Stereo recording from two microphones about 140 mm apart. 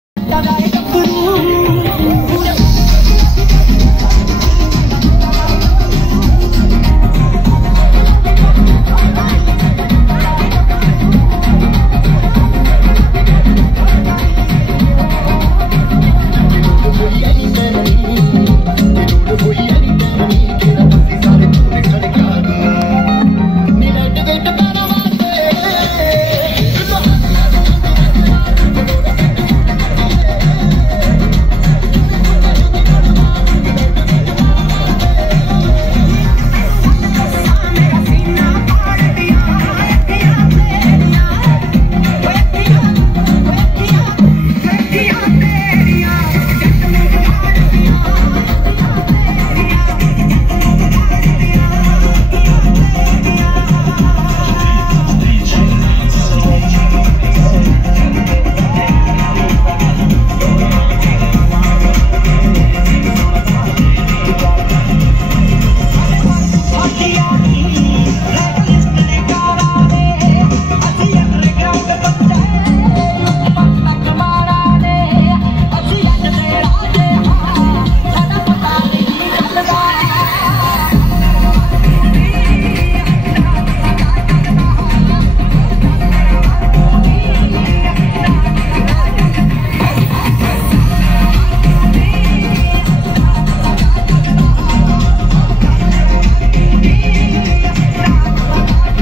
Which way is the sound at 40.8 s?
45° left (ahead or behind).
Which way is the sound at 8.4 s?
35° left (ahead or behind).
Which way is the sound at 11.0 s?
35° left (ahead or behind).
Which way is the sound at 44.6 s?
90° left.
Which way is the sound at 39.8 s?
65° left (ahead or behind).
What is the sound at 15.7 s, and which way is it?
Music, 35° left (ahead or behind).